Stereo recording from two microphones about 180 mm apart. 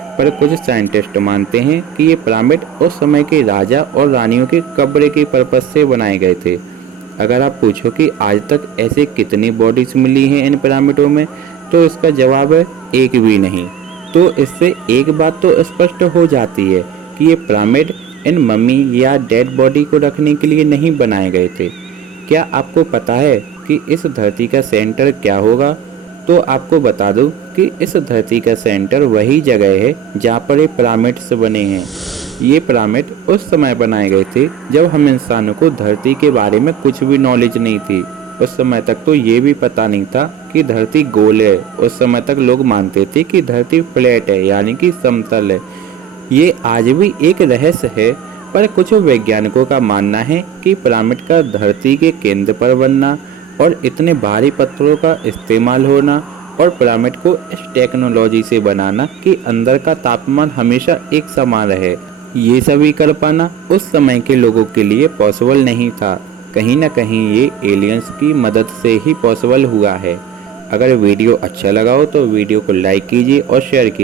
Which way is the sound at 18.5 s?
50° right (ahead or behind).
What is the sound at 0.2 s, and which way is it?
Speech, 55° right (ahead or behind).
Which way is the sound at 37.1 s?
55° right (ahead or behind).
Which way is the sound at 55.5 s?
50° right (ahead or behind).